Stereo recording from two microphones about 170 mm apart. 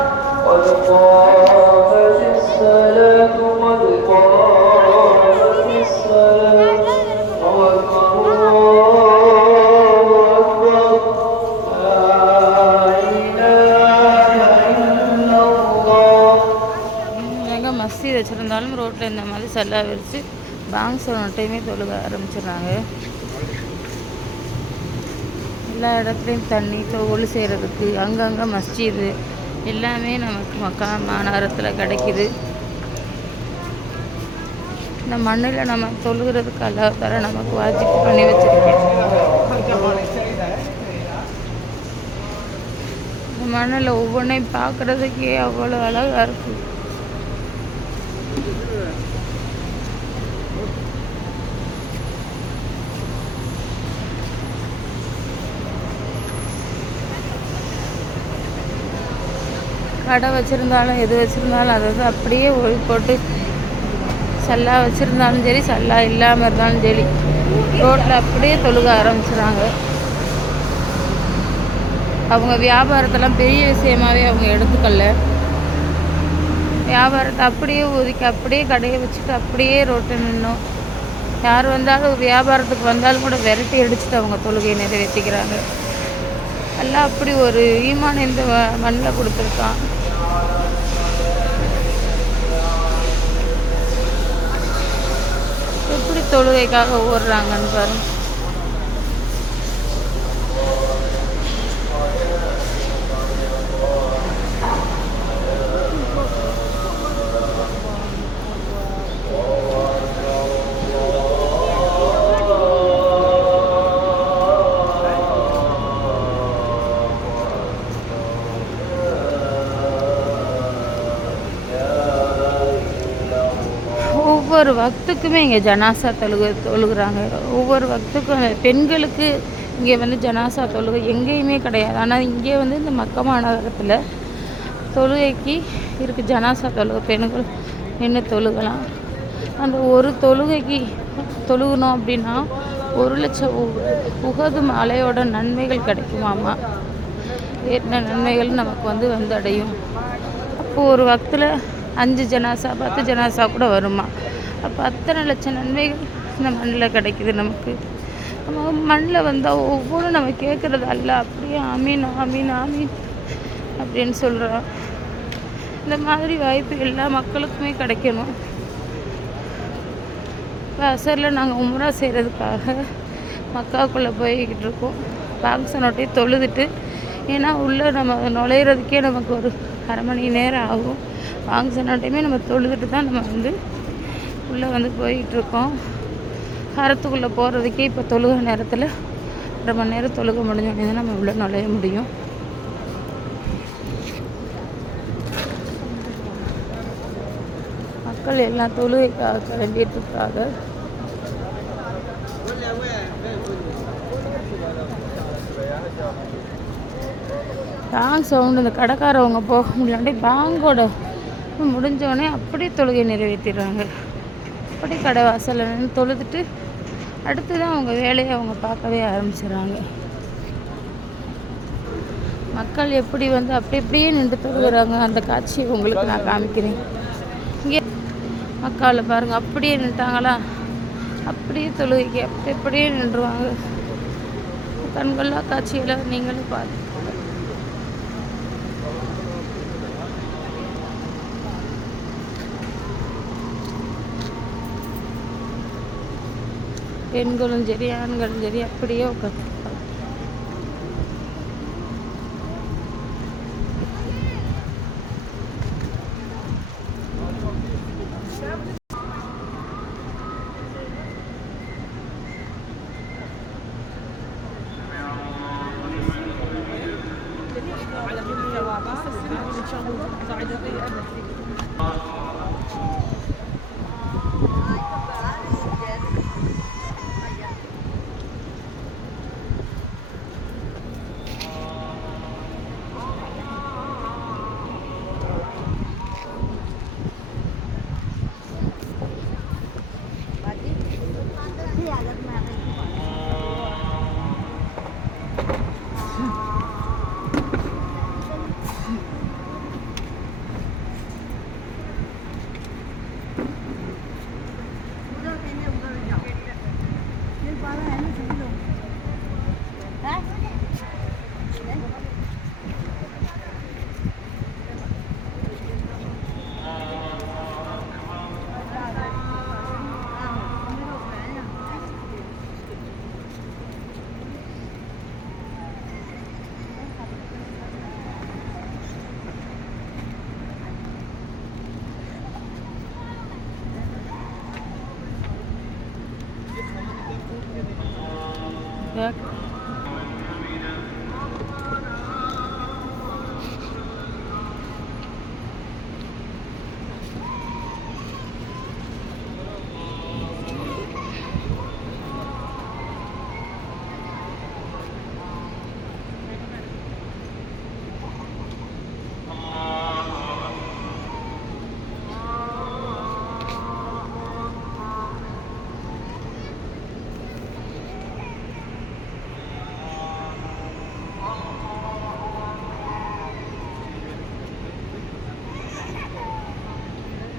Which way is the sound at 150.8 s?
5° left (ahead or behind).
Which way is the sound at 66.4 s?
15° left (ahead or behind).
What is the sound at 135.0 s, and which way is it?
A woman's voice, centre (ahead or behind).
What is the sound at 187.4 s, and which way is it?
Speech, centre (ahead or behind).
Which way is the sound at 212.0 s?
5° left (ahead or behind).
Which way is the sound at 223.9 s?
20° left (ahead or behind).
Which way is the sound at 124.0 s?
15° left (ahead or behind).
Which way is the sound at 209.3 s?
15° left (ahead or behind).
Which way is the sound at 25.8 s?
15° left (ahead or behind).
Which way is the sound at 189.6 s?
10° left (ahead or behind).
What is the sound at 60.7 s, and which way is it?
Speech, 15° left (ahead or behind).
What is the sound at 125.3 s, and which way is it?
A woman's voice, 10° left (ahead or behind).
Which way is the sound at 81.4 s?
5° right (ahead or behind).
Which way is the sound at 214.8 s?
5° left (ahead or behind).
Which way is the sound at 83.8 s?
20° left (ahead or behind).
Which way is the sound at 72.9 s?
20° right (ahead or behind).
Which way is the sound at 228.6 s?
Centre (ahead or behind).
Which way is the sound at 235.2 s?
5° right (ahead or behind).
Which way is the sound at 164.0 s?
Centre (ahead or behind).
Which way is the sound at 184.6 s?
5° left (ahead or behind).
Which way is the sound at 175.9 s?
Centre (ahead or behind).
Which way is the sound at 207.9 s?
20° left (ahead or behind).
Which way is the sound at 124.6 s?
5° left (ahead or behind).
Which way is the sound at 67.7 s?
5° left (ahead or behind).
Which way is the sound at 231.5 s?
Centre (ahead or behind).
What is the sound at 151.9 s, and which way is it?
Speech, centre (ahead or behind).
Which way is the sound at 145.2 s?
10° left (ahead or behind).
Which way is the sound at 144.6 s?
Centre (ahead or behind).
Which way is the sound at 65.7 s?
10° left (ahead or behind).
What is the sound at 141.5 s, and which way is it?
Speech, 10° left (ahead or behind).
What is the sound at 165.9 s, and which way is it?
Speech, 10° right (ahead or behind).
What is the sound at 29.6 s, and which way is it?
Speech, 5° right (ahead or behind).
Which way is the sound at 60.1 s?
5° left (ahead or behind).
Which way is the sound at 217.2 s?
5° left (ahead or behind).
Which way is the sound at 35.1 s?
15° left (ahead or behind).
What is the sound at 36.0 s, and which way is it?
Speech, 10° right (ahead or behind).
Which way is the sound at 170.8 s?
Centre (ahead or behind).